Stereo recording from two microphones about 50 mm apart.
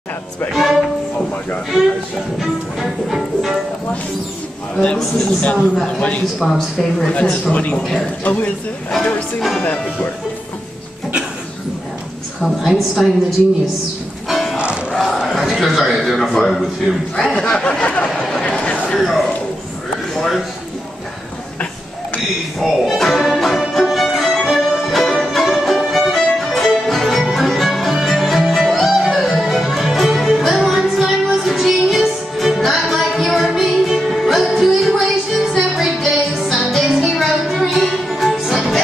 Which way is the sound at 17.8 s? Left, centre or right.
Left.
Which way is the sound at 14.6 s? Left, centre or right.
Right.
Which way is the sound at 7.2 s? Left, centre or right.
Left.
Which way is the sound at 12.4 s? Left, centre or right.
Centre.